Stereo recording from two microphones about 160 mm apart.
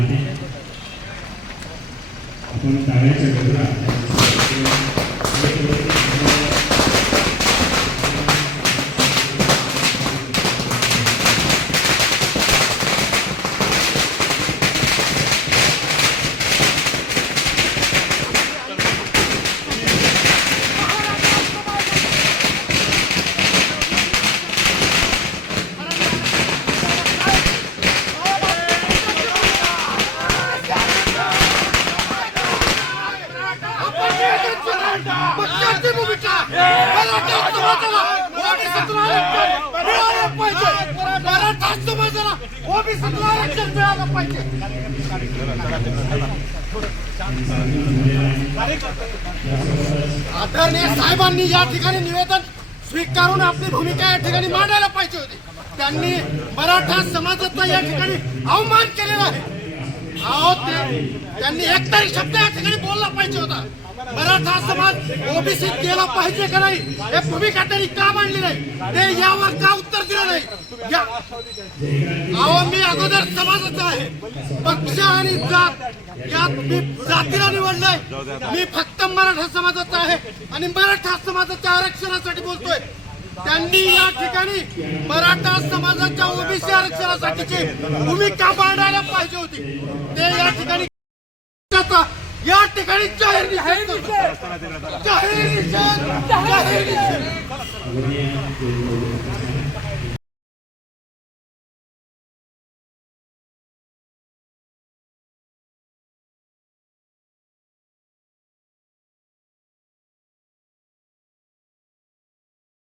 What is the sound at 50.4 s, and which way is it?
A man's voice, 5° right (ahead or behind).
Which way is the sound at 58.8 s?
10° right (ahead or behind).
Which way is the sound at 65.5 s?
35° right (ahead or behind).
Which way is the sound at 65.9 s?
5° right (ahead or behind).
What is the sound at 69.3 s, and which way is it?
Speech, 15° right (ahead or behind).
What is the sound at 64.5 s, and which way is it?
A man's voice, 10° right (ahead or behind).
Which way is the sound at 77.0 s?
15° right (ahead or behind).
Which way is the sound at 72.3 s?
Centre (ahead or behind).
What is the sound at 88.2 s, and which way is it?
Speech, 20° right (ahead or behind).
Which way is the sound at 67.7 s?
Centre (ahead or behind).